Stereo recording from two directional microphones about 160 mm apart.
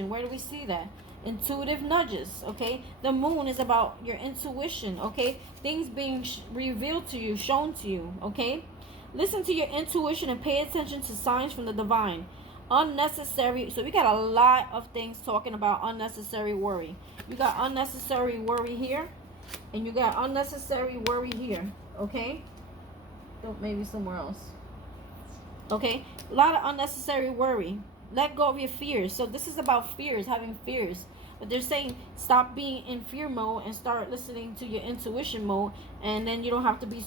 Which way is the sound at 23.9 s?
25° right (ahead or behind).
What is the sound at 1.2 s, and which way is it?
A woman's voice, 30° right (ahead or behind).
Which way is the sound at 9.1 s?
35° right (ahead or behind).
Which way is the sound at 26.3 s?
35° right (ahead or behind).